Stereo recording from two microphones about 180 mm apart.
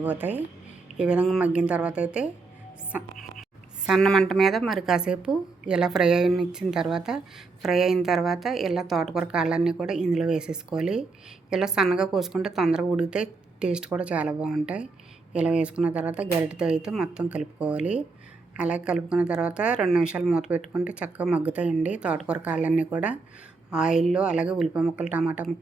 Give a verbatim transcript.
పోతాయి. ఈ విధంగా మగ్గిన తర్వాత అయితే సన్న మంట మీద మరి కాసేపు ఇలా ఫ్రై అయిన తర్వాత ఫ్రై అయిన తర్వాత ఇలా తోటకూర కాళ్ళన్నీ కూడా ఇందులో వేసేసుకోవాలి. ఇలా సన్నగా కోసుకుంటే తొందరగా ఉడికితే టేస్ట్ కూడా చాలా బాగుంటాయి. ఇలా వేసుకున్న తర్వాత గరిటెతో అయితే మొత్తం కలుపుకోవాలి. అలాగే కలుపుకున్న తర్వాత రెండు నిమిషాలు మూత పెట్టుకుంటే చక్కగా మగ్గుతాయండి తోటకూర కాళ్ళన్నీ కూడా ఆయిల్లో. అలాగే ఉల్లిపాయ ముక్కలు, టమాటా ముక్కలు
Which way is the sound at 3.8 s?
Centre (ahead or behind).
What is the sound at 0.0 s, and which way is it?
A woman's voice, 10° right (ahead or behind).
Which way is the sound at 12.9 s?
5° right (ahead or behind).